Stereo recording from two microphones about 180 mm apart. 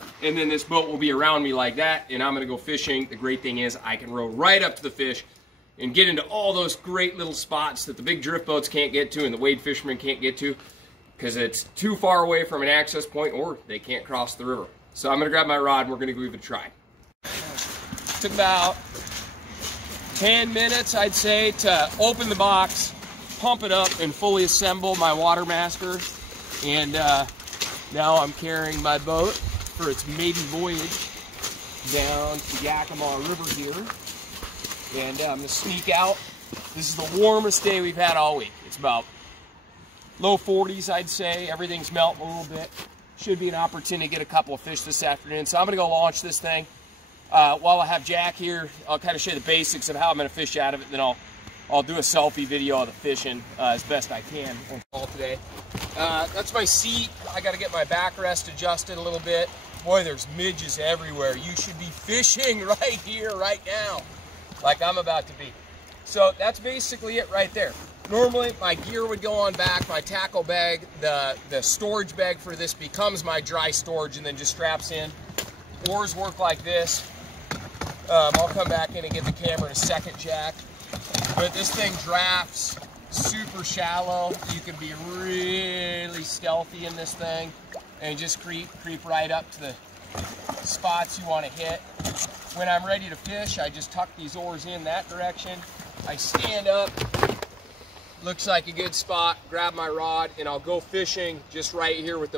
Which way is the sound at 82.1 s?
Centre (ahead or behind).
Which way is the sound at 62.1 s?
10° right (ahead or behind).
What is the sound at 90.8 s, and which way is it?
Speech, centre (ahead or behind).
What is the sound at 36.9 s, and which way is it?
Speech, 10° right (ahead or behind).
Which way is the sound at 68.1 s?
5° left (ahead or behind).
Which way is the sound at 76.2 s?
5° right (ahead or behind).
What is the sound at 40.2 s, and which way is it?
Speech, 10° right (ahead or behind).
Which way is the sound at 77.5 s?
5° left (ahead or behind).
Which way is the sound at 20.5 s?
5° right (ahead or behind).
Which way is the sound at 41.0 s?
10° right (ahead or behind).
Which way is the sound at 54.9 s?
Centre (ahead or behind).